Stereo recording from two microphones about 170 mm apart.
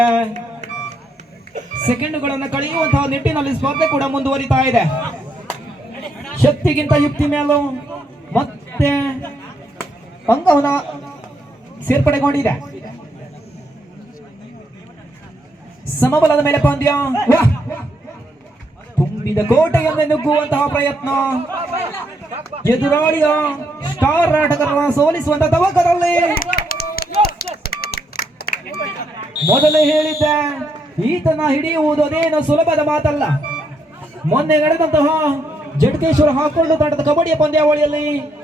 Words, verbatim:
ಸೆಕೆಂಡುಗಳನ್ನು ಕಳೆಯುವಂತಹ ನಿಟ್ಟಿನಲ್ಲಿ ಸ್ಪರ್ಧೆ ಕೂಡ ಮುಂದುವರಿತಾ ಇದೆ. ಶಕ್ತಿಗಿಂತ ಯುಕ್ತಿ ಮೇಲೂ ಮತ್ತೆ ಅಂಗವನ್ನ ಸೇರ್ಪಡೆಗೊಂಡಿದೆ. ಸಮಬಲದ ಮೇಲೆ ಪಂದ್ಯ, ತುಂಬಿದ ಕೋಟೆಯನ್ನು ನುಗ್ಗುವಂತಹ ಪ್ರಯತ್ನ, ಎದುರಾಳಿಯ ಸ್ಟಾರ್ ಆಟಗಾರರನ್ನು ಸೋಲಿಸುವಂತಹ ತವಕದಲ್ಲಿ. ಮೊದಲೇ ಹೇಳಿದ್ದೆ, ಈತನ ಹಿಡಿಯುವುದು ಅದೇನು ಸುಲಭದ ಮಾತಲ್ಲ. ಮೊನ್ನೆ ನಡೆದಂತಹ ಜಡಕೇಶ್ವರ ಹಾಕೊಂಡು ತಂಡದ ಕಬಡ್ಡಿಯ ಪಂದ್ಯಾವಳಿಯಲ್ಲಿ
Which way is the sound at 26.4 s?
60° left (ahead or behind).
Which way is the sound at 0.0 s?
10° right (ahead or behind).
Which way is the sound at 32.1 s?
10° right (ahead or behind).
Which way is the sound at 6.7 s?
5° left (ahead or behind).